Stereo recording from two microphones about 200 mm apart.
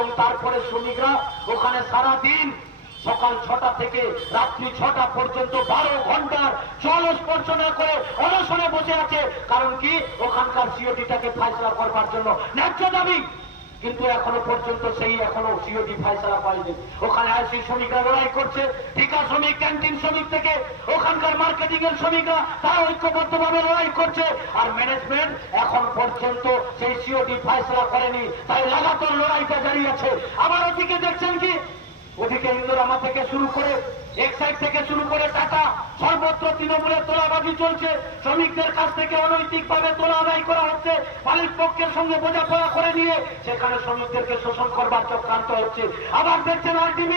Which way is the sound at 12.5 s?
15° left (ahead or behind).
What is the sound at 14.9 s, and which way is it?
A man's voice, 15° left (ahead or behind).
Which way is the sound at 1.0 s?
20° left (ahead or behind).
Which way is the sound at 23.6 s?
15° left (ahead or behind).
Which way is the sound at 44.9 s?
15° left (ahead or behind).